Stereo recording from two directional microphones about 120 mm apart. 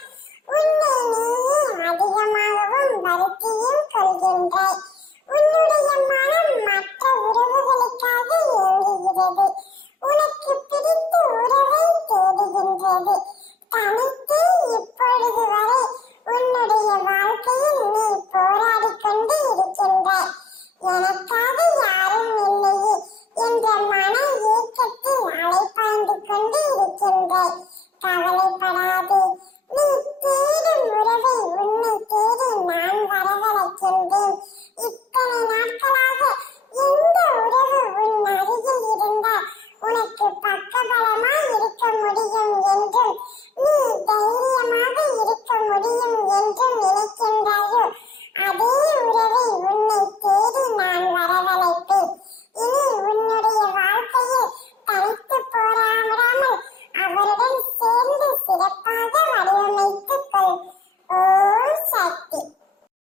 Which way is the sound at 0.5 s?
25° left (ahead or behind).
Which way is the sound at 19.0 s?
30° left (ahead or behind).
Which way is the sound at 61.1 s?
25° left (ahead or behind).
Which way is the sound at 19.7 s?
30° left (ahead or behind).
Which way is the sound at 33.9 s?
20° left (ahead or behind).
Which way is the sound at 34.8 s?
30° left (ahead or behind).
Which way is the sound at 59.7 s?
20° left (ahead or behind).